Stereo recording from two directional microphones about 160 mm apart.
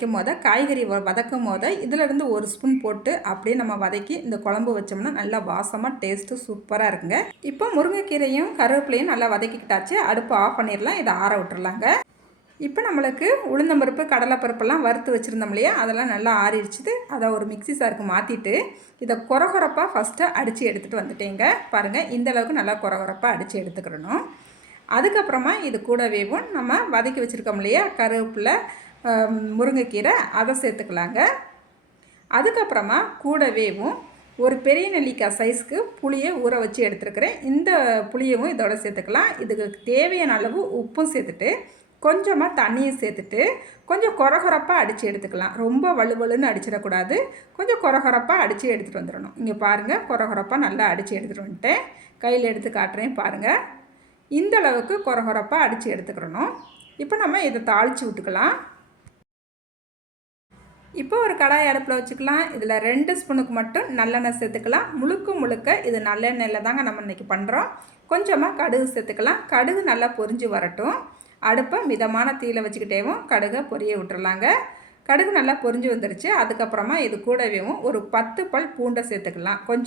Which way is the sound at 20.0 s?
25° right (ahead or behind).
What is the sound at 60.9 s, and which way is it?
A woman's voice, 25° right (ahead or behind).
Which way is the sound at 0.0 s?
30° right (ahead or behind).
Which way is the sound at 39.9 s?
30° right (ahead or behind).